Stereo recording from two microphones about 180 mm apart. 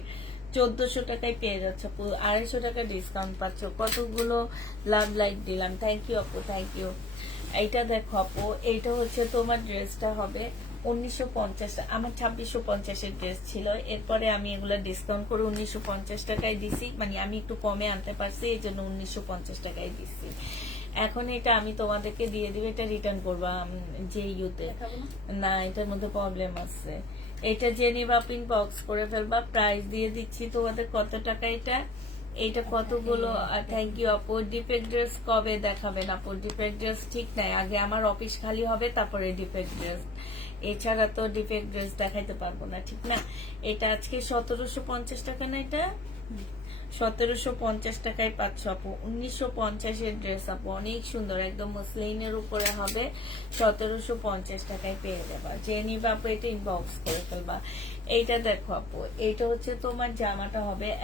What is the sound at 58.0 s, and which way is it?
A woman's voice, 35° left (ahead or behind).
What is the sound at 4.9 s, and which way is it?
Speech, 25° left (ahead or behind).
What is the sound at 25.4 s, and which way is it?
A woman's voice, 30° left (ahead or behind).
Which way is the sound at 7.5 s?
35° left (ahead or behind).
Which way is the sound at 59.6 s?
35° left (ahead or behind).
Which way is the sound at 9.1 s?
35° left (ahead or behind).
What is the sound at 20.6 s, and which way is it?
A woman's voice, 35° left (ahead or behind).